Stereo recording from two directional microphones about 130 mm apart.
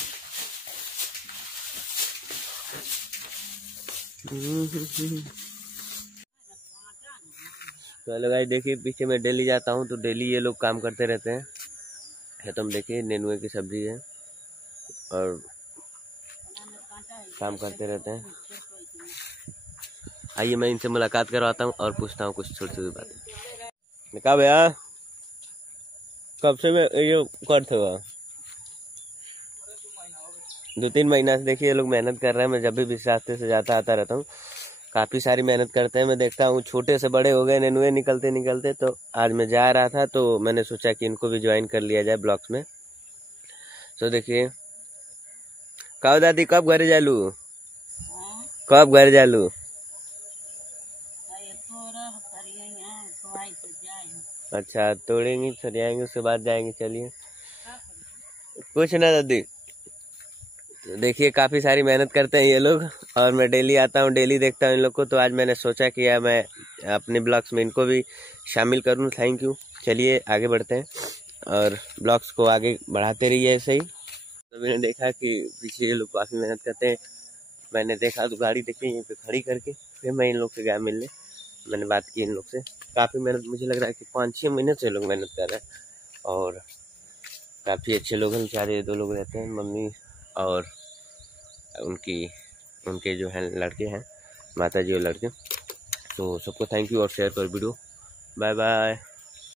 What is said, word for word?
चलो गाइस देखिए, पीछे मैं डेली जाता हूँ तो डेली ये लोग काम करते रहते हैं। खेतों में देखिए नेनुए की सब्जी है और काम करते रहते हैं। आइए मैं इनसे मुलाकात करवाता हूँ और पूछता हूँ कुछ छोटी छोटी बातें। कहा भैया कब से मैं ये करते हुआ? दो तीन महीना से देखिए ये लोग मेहनत कर रहे हैं। मैं जब भी इस रास्ते से जाता आता रहता हूँ, काफ़ी सारी मेहनत करते हैं। मैं देखता हूँ छोटे से बड़े हो गए नेनुए निकलते निकलते। तो आज मैं जा रहा था तो मैंने सोचा कि इनको भी ज्वाइन कर लिया जाए ब्लॉग्स में। तो देखिए कहो दादी कब घर जालू, कब घर जालू? अच्छा तोड़ेंगे सरियाएंगे उसके बाद जाएंगे। चलिए कुछ ना दादी। देखिए काफ़ी सारी मेहनत करते हैं ये लोग और मैं डेली आता हूँ, डेली देखता हूँ इन लोग को। तो आज मैंने सोचा कि यार मैं अपने ब्लॉग्स में इनको भी शामिल करूँ। Thank you. चलिए आगे बढ़ते हैं और ब्लॉग्स को आगे बढ़ाते रहिए ऐसे ही। तो मैंने देखा कि पीछे ये लोग काफ़ी मेहनत करते हैं। मैंने देखा तो गाड़ी देखी यहीं पे खड़ी करके फिर मैं इन लोग से गया मिलने। मैंने बात की इन लोग से। काफ़ी मेहनत, मुझे लग रहा है कि पाँच छः महीने से लोग मेहनत कर रहे हैं और काफ़ी अच्छे लोग हैं। बेचारे दो लोग रहते हैं, मम्मी और उनकी उनके जो हैं लड़के हैं, माता जी और लड़के। तो सबको थैंक यू और शेयर कर वीडियो। Bye bye.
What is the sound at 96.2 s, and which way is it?
Speech, 20° right (ahead or behind).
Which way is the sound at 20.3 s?
20° right (ahead or behind).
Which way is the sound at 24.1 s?
15° right (ahead or behind).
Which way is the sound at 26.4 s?
35° right (ahead or behind).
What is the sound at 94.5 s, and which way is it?
Speech, 25° right (ahead or behind).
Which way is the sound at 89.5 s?
20° right (ahead or behind).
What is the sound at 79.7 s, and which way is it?
Speech, 20° right (ahead or behind).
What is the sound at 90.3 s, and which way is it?
Speech, 10° right (ahead or behind).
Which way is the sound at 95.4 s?
90° left.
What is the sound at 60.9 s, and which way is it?
Speech, 20° right (ahead or behind).